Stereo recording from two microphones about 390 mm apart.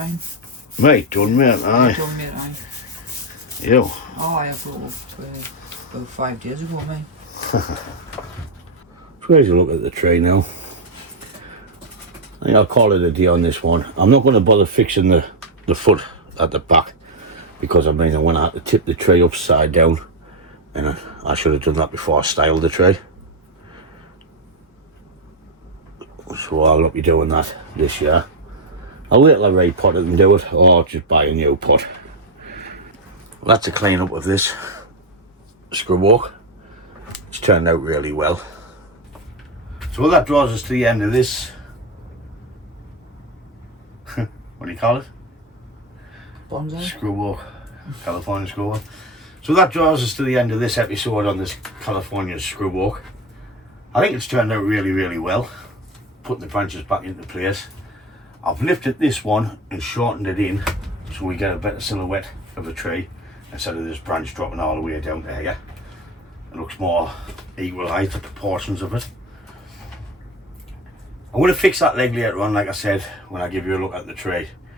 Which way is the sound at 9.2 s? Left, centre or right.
Centre.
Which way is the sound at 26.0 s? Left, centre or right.
Centre.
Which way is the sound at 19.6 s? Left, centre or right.
Centre.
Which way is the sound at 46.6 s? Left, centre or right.
Centre.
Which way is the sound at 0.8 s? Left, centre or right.
Centre.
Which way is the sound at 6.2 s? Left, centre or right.
Centre.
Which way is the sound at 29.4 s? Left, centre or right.
Right.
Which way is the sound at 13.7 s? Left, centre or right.
Right.